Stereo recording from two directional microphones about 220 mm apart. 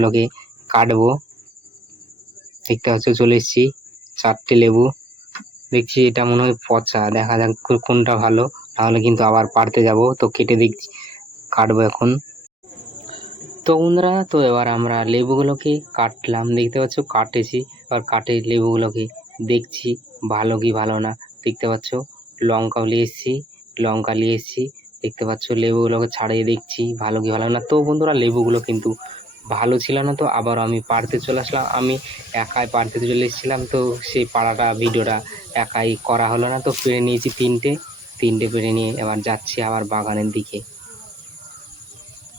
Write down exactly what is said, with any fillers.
লোকে কাটবো। দেখতে পাচ্ছ চলে এসেছি, চারটে লেবু দেখছি। এটা মনে হয় পচা, দেখা যাক কোনটা ভালো, তাহলে কিন্তু আবার পারতে যাব। তো কেটে দেখছি, কাটবো এখন। তো বন্ধুরা, তো এবার আমরা লেবুগুলোকে কাটলাম, দেখতে পাচ্ছ কাটেছি। এবার কাটে লেবুগুলোকে দেখছি ভালো কি ভালো না। দেখতে পাচ্ছ লঙ্কাও নিয়ে এসেছি, লঙ্কা নিয়ে এসেছি। দেখতে পাচ্ছ লেবুগুলোকে ছাড়িয়ে দেখছি ভালো কি ভালো না। তো বন্ধুরা, লেবুগুলো কিন্তু ভালো ছিল না। তো আবার আমি পাড়তে চলে আসলাম, আমি একাই পাড়তে চলে এসেছিলাম। তো সেই পাড়াটা ভিডিওটা একাই করা হলো না। তো পেড়ে নিয়েছি তিনটে তিনটে পেড়ে নিয়ে এবার যাচ্ছি আবার বাগানের দিকে।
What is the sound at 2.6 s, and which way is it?
A man's voice, 20° right (ahead or behind).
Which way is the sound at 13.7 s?
20° right (ahead or behind).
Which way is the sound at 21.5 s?
20° right (ahead or behind).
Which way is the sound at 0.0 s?
20° right (ahead or behind).